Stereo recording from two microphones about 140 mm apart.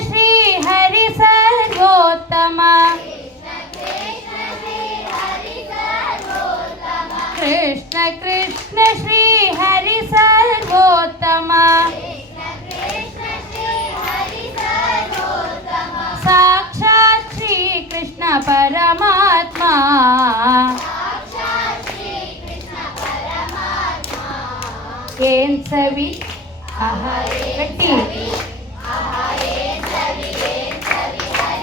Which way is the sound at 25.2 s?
20° right (ahead or behind).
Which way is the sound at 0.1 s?
25° right (ahead or behind).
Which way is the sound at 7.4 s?
20° right (ahead or behind).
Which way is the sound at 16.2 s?
20° right (ahead or behind).